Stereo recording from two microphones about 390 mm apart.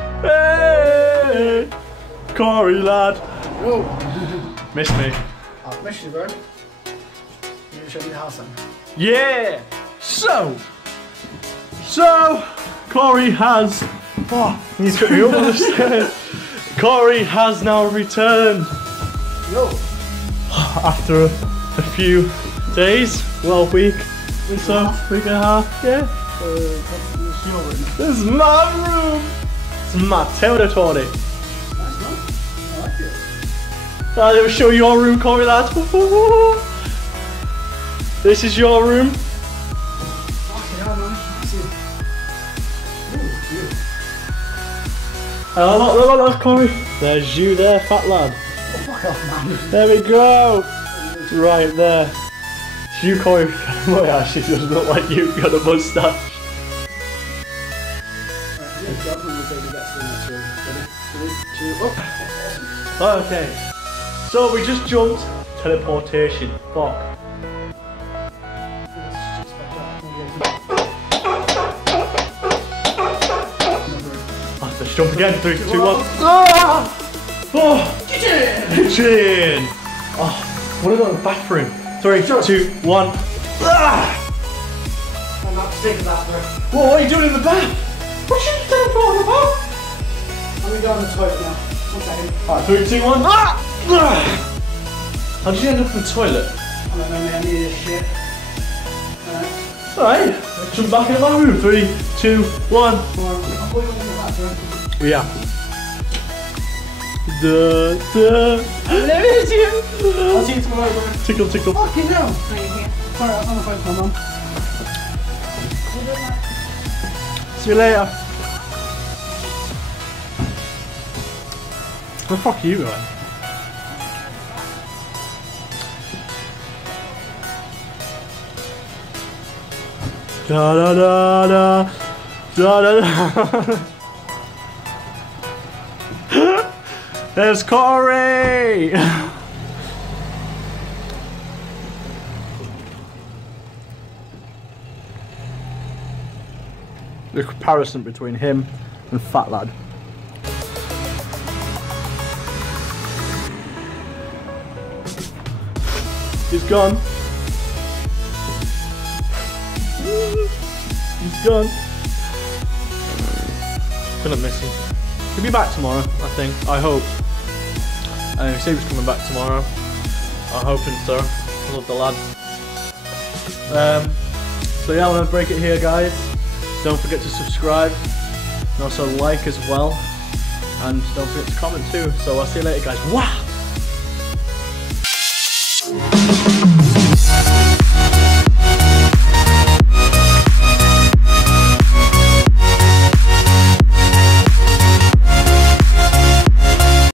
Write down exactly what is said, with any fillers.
Hey, Corey lad. Whoa. Missed me. I've missed you, bro. You need to show me the house then. Yeah. So, so Corey has. Oh, he's got me up on the stairs. Corey has now returned. Yo. After a, a few days, well, week or so, week and a half, yeah. Uh, this is my room. It's my territory. Nice, man. I like it. I'll show you your room, Corey lad. This is your room. Oh, look, look, look, Corey. There's you there, fat lad. Oh, fuck off, man. There we go. Right there. It's you, Corey. My actually does look like you've got a moustache. Okay. So we just jumped. Teleportation. Fuck. Let's jump again. Three, two, one. Ah! Oh! Kitchen! Kitchen! Oh, what about the bathroom? Three, two, one. Ah! I'm not sick of that, bro. What, what are you doing in the bath? What should you teleport in the bath? I'm going to go on the toilet now. One second. Alright, three, two, one. Ah! Ah! How did you end up in the toilet? I don't know, man. I need this shit. Alright. Alright. Let's jump back in my room. Three, two, one. Yeah. Duh, duh. There it is you. I'll see you tomorrow, bro. Tickle, tickle. Fucking hell. Sorry, I'm on the phone with my mum. See you later. Where the fuck are you going? Da da da da da da da. There's Corey! The comparison between him and Fat Lad. He's gone. He's gone. Gonna miss him. He'll be back tomorrow, I think. I hope. Uh, he said he was coming back tomorrow. I'm hoping so. I love the lad. Um, so yeah, I want to break it here, guys. Don't forget to subscribe and also like as well. And don't forget to comment too. So I'll see you later, guys. Wow!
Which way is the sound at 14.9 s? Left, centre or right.
Centre.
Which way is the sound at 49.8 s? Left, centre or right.
Centre.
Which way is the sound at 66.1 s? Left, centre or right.
Centre.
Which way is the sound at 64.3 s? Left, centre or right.
Centre.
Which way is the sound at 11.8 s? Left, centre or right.
Centre.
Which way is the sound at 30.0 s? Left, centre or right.
Centre.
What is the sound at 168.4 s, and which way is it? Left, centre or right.
Speech, centre.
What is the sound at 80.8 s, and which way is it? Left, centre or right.
Speech, centre.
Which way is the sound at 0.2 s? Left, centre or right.
Centre.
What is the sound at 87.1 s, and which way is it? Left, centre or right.
Speech, centre.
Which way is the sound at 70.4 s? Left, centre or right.
Centre.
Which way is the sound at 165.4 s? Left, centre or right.
Centre.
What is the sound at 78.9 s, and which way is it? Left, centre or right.
Speech, centre.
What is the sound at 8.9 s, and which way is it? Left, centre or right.
A man's voice, centre.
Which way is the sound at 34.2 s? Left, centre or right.
Centre.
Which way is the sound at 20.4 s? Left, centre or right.
Centre.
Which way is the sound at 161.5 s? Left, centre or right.
Centre.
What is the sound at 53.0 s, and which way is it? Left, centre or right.
Speech, centre.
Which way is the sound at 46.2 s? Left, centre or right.
Centre.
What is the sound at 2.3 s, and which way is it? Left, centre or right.
A man's voice, centre.